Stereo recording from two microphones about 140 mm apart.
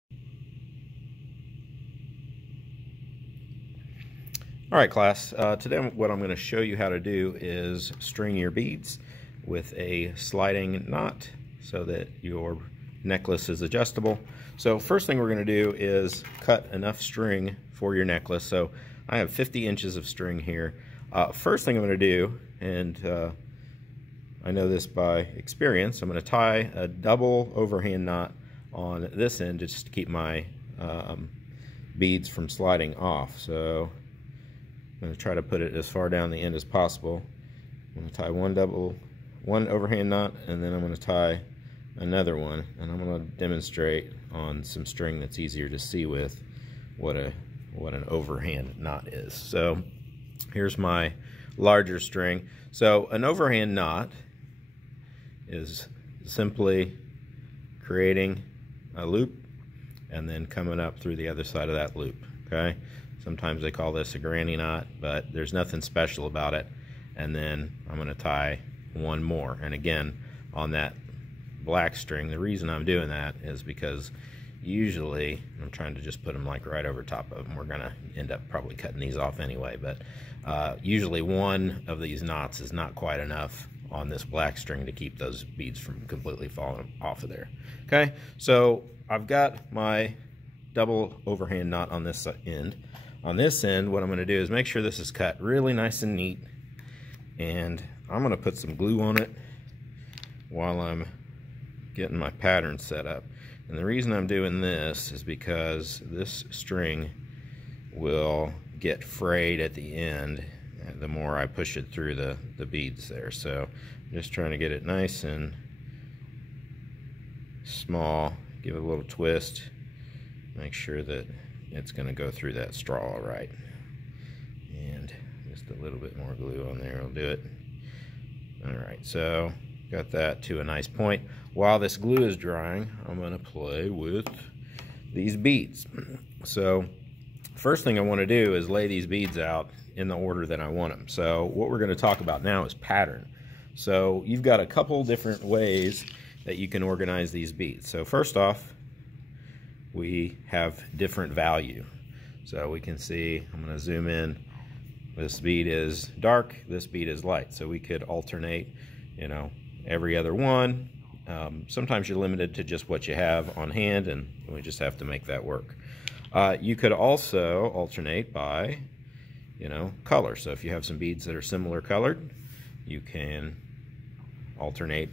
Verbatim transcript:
All right, class, uh, today what I'm going to show you how to do is string your beads with a sliding knot so that your necklace is adjustable. So first thing we're going to do is cut enough string for your necklace. So I have fifty inches of string here. Uh, first thing I'm going to do, and uh, I know this by experience, I'm going to tie a double overhand knot on this end just to keep my um, beads from sliding off. So I'm going to try to put it as far down the end as possible. I'm going to tie one double, one overhand knot, and then I'm going to tie another one, and I'm going to demonstrate on some string that's easier to see with what a what an overhand knot is. So here's my larger string. So an overhand knot is simply creating a loop and then coming up through the other side of that loop. Okay. Sometimes they call this a granny knot, but there's nothing special about it. And then I'm going to tie one more. And again, on that black string, the reason I'm doing that is because usually I'm trying to just put them like right over top of them. We're going to end up probably cutting these off anyway, but uh, usually one of these knots is not quite enough on this black string to keep those beads from completely falling off of there. Okay, so I've got my double overhand knot on this end. On this end, what I'm going to do is make sure this is cut really nice and neat, and I'm going to put some glue on it while I'm getting my pattern set up. And the reason I'm doing this is because this string will get frayed at the end the more I push it through the, the beads there. So I'm just trying to get it nice and small, give it a little twist, make sure that it's going to go through that straw all right. And just a little bit more glue on there will do it. Alright, so got that to a nice point. While this glue is drying, I'm going to play with these beads. So first thing I want to do is lay these beads out in the order that I want them. So what we're going to talk about now is pattern. So you've got a couple different ways that you can organize these beads. So first off, we have different value. So we can see, I'm going to zoom in, this bead is dark, this bead is light. So we could alternate, you know, every other one. Um, sometimes you're limited to just what you have on hand, and we just have to make that work. Uh, you could also alternate by, you know, color. So if you have some beads that are similar colored, you can alternate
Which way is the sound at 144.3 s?
25° left (ahead or behind).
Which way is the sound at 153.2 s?
10° right (ahead or behind).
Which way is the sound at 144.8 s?
45° left (ahead or behind).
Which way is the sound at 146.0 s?
Centre (ahead or behind).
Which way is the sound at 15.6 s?
10° left (ahead or behind).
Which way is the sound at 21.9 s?
10° left (ahead or behind).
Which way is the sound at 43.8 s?
30° left (ahead or behind).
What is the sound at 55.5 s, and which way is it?
Speech, 5° left (ahead or behind).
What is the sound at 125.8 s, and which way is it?
Speech, 5° left (ahead or behind).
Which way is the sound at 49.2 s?
Centre (ahead or behind).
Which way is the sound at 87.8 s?
5° right (ahead or behind).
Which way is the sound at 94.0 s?
10° left (ahead or behind).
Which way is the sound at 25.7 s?
10° left (ahead or behind).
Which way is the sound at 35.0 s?
20° left (ahead or behind).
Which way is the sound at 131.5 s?
Centre (ahead or behind).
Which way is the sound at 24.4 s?
25° left (ahead or behind).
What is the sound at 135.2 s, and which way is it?
Speech, 15° left (ahead or behind).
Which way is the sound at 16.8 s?
10° left (ahead or behind).